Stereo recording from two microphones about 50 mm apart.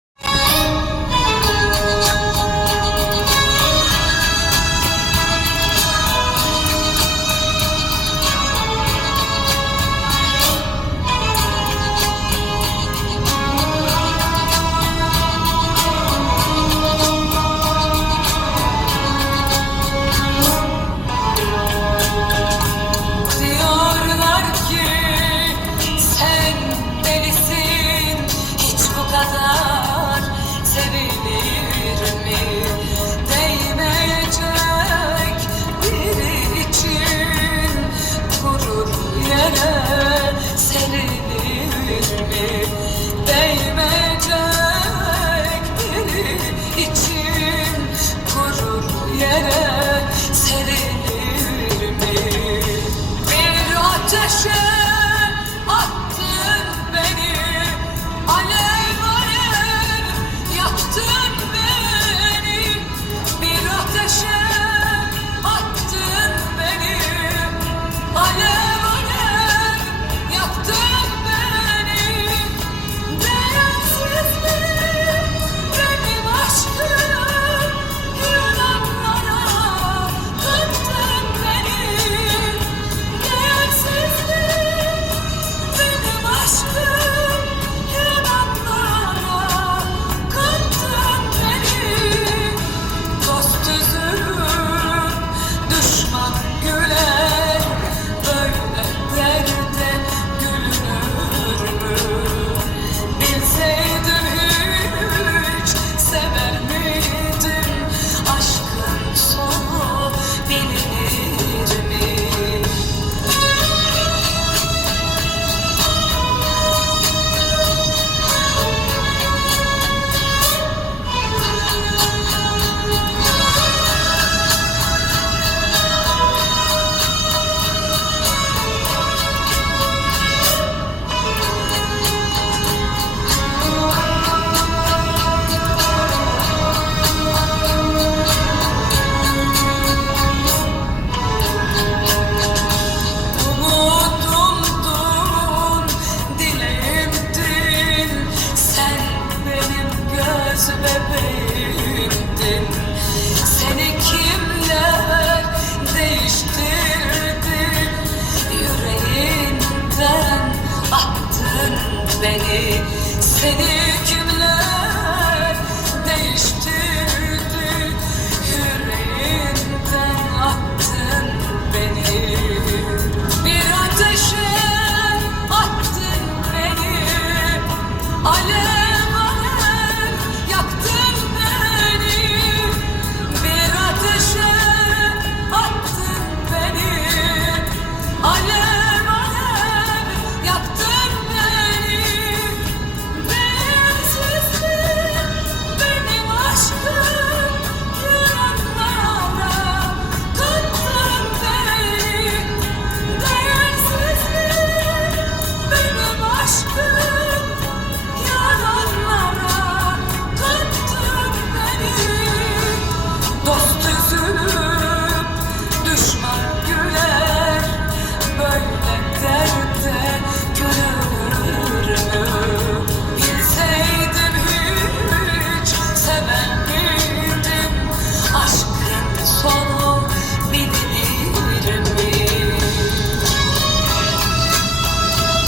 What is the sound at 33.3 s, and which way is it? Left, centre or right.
Music, centre.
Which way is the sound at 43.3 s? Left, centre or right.
Centre.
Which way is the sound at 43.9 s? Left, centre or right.
Centre.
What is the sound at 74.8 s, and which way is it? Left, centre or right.
Music, centre.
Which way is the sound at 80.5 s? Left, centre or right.
Centre.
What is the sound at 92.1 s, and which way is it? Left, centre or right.
Music, right.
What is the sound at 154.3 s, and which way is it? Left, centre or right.
Music, centre.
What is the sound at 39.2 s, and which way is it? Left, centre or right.
Music, centre.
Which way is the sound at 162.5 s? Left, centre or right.
Centre.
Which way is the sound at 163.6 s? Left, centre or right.
Centre.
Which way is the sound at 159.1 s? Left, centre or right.
Centre.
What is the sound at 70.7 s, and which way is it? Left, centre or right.
Music, centre.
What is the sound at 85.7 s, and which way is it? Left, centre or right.
Music, centre.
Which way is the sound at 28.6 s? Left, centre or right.
Centre.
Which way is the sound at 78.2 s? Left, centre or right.
Centre.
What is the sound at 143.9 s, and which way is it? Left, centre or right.
Music, centre.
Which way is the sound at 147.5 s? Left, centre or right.
Centre.